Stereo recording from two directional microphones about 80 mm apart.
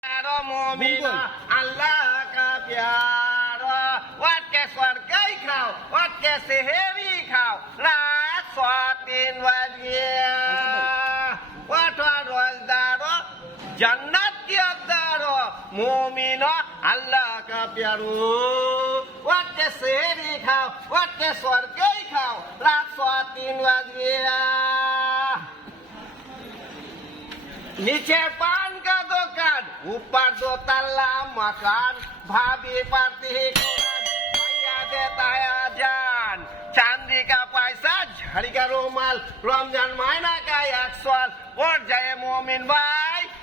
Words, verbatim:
मोमिन अल्लाह का प्यार वाट के स्वर्ग खाओ वाट के सेहरी खाओ रात स्वातिन वादिया वाट वाट दारो जन्नत की दारो मोमिन अल्लाह का प्यार वाट के सेहरी खाओ वाट के स्वर्ग खाओ रात स्वातिन वादिया नीचे पान का दुकान ऊपर दो तल्ला मकान भाभी पाती भैया देता है आजान चांदी का पैसा झड़ी का रुमाल रमजान महीना का एक साल और जाए मोमिन भाई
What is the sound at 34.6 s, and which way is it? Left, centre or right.
Music, left.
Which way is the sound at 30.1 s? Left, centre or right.
Left.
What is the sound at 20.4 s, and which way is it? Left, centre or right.
A man's voice, left.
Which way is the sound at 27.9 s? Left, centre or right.
Left.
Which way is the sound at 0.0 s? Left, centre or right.
Left.